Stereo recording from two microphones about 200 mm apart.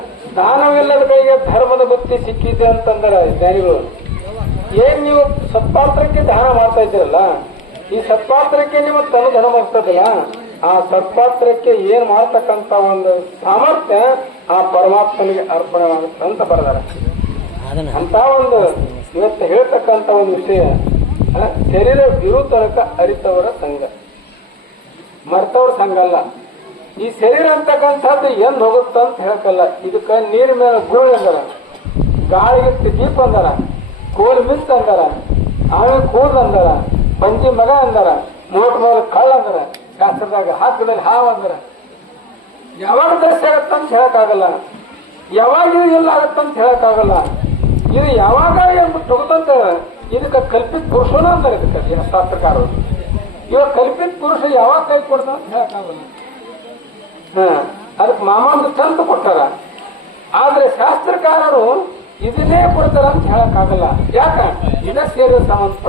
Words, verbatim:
ದಾನವಿಲ್ಲದ ಕೈಗೆ ಧರ್ಮದ ಬುತ್ತಿ ಸಿಕ್ಕಿದೆ ಅಂತಂದ್ರೆ ಜ್ಞಾನಿಗಳು. ಏನ್ ನೀವು ಸತ್ಪಾತ್ರಕ್ಕೆ ದಾನ ಮಾಡ್ತಾ ಇದ್ದೀರಲ್ಲ, ಈ ಸತ್ಪಾತ್ರಕ್ಕೆ ನಿಮ್ಮ ತನು ಧರ್ಮ ಆಗ್ತದಲ್ಲ, ಆ ಸತ್ಪಾತ್ರಕ್ಕೆ ಏನ್ ಮಾಡ್ತಕ್ಕಂತ ಒಂದು ಸಾಮರ್ಥ್ಯ ಆ ಪರಮಾತ್ಮನಿಗೆ ಅರ್ಪಣೆವಾಗುತ್ತೆ ಅಂತ ಬರೆದಾರೆ. ಅಂತ ಒಂದು ಇವತ್ತು ಹೇಳ್ತಕ್ಕಂತ ಒಂದು ವಿಷಯ, ಶರೀರ ಇರು ತನಕ ಅರಿತವರ ಸಂಘ, ಮರ್ತವ್ರ ಸಂಘ ಅಲ್ಲ. ಈ ಶರೀರ ಅಂತಕ್ಕಂಥದ್ದು ಏನ್ ಹೋಗುತ್ತ ಅಂತ ಹೇಳ್ಕಲ್ಲ. ಇದಕ್ಕ ನೀರ್ ಮೇಲೆ ಗೂಳಿ ಅಂದಾರ, ಗಾಳಿಗೆ ದೀಪ ಅಂದಾರ, ಕೋಲ್ ಮಿಸ್ ಅಂದಾರ, ಆಮೇಲೆ ಕೂದ್ ಅಂದಾರ, ಪಂಚಿ ಮಗ ಅಂದಾರ, ನೋಟ್ ಮೇಲೆ ಕಳ್ಳ ಅಂದಾರ, ಶಾಸ್ತ್ರದಾಗ ಹಾಕಿದಲ್ಲಿ ಹಾವು ಅಂದಾರ. ಯಾವಾಗ ದರ್ಶನ ಆಗತ್ತಂತ ಹೇಳಕ್ಕಾಗಲ್ಲ, ಯಾವಾಗ ಇದು ಇಲ್ಲ ಆಗತ್ತಂತ ಹೇಳಕ್ಕಾಗಲ್ಲ. ಇದು ಯಾವಾಗ ಏನ್ಬಿಟ್ಟು ಹೋಗುತ್ತಂತ ಇದಕ್ಕೆ ಕಲ್ಪಿತ ಪುರುಷನ ಅಂತಾರೆ. ಇದಕ್ಕೆ ಶಾಸ್ತ್ರಕಾರರು ಇವಾಗ ಕಲ್ಪಿತ ಪುರುಷ ಯಾವಾಗ ಕೈ ಕೊಡ್ತಾನ ಅಂತ ಹೇಳಕ್ಕಾಗಲ್ಲ. ಹ ಅದಕ್ಕೆ ಮಾಮಾಂದ ತಂತು ಕೊಟ್ಟಾರ, ಆದ್ರೆ ಶಾಸ್ತ್ರಕಾರರು ಇದನ್ನೇ ಕೊಡ್ತಾರ ಅಂತ ಹೇಳಕ್ಕಾಗಲ್ಲ. ಯಾಕ ಇದ ಸೇರಿದ ಸಂಬಂಧ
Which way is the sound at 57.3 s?
30° left (ahead or behind).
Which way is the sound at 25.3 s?
30° left (ahead or behind).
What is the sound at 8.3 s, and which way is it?
A man's voice, 35° left (ahead or behind).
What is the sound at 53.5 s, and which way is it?
A man's voice, 25° left (ahead or behind).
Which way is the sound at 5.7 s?
35° left (ahead or behind).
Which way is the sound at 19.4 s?
35° left (ahead or behind).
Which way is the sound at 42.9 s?
25° left (ahead or behind).